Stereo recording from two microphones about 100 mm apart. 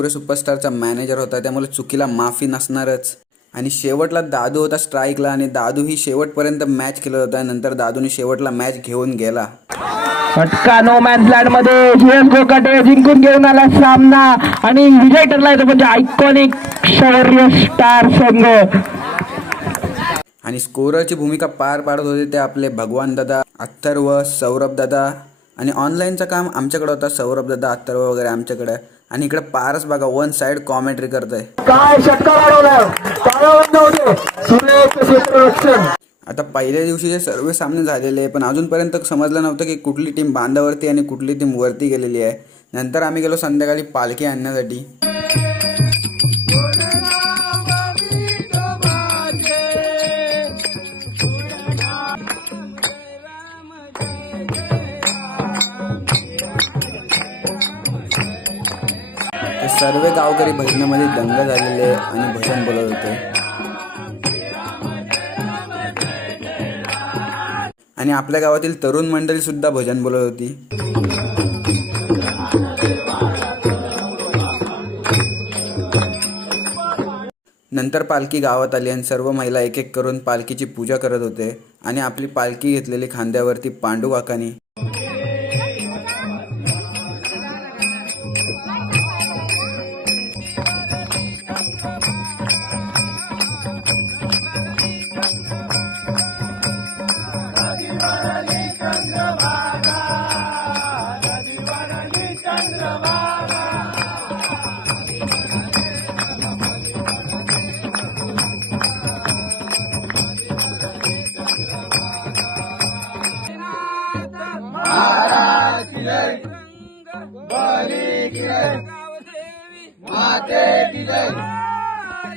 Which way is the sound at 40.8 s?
45° left (ahead or behind).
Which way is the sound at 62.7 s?
60° left (ahead or behind).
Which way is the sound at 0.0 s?
40° left (ahead or behind).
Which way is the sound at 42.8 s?
25° left (ahead or behind).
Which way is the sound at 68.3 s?
25° left (ahead or behind).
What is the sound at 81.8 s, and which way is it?
Speech, 35° left (ahead or behind).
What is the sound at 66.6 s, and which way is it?
Music, 15° right (ahead or behind).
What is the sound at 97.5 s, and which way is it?
Jingle bell, 15° right (ahead or behind).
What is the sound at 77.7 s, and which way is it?
A man's voice, 25° left (ahead or behind).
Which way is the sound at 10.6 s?
15° right (ahead or behind).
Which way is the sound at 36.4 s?
30° left (ahead or behind).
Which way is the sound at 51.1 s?
15° right (ahead or behind).